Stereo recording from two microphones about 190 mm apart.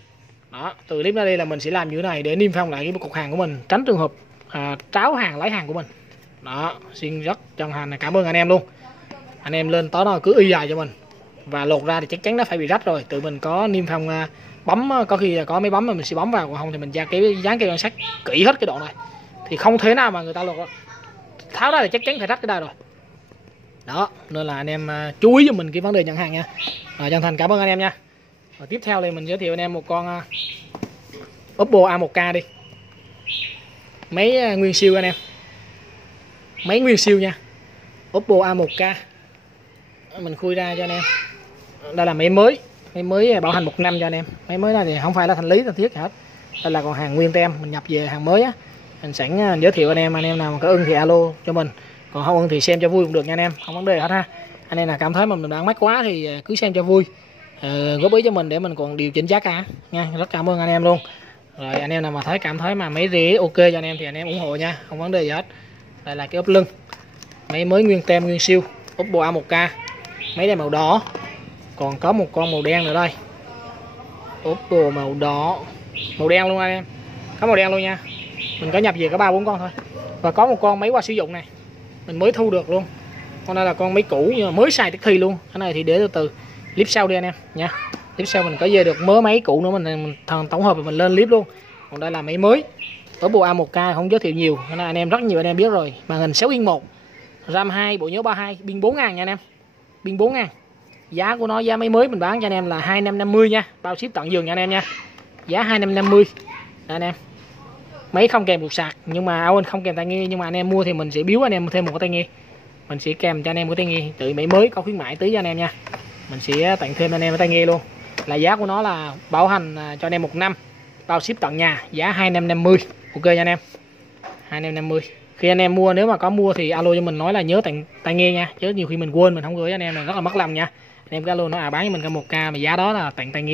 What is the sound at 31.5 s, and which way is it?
A man's voice, 5° left (ahead or behind).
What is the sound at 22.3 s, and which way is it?
A man's voice, 5° left (ahead or behind).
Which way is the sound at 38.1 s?
15° right (ahead or behind).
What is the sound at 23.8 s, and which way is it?
A man's voice, 5° left (ahead or behind).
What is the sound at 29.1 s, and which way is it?
A man's voice, 5° left (ahead or behind).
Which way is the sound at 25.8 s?
20° right (ahead or behind).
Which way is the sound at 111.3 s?
5° left (ahead or behind).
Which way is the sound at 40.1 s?
25° right (ahead or behind).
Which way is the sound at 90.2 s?
15° left (ahead or behind).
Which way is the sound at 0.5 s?
5° left (ahead or behind).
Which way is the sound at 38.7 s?
35° right (ahead or behind).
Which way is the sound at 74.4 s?
5° left (ahead or behind).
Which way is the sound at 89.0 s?
Centre (ahead or behind).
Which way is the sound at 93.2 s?
20° right (ahead or behind).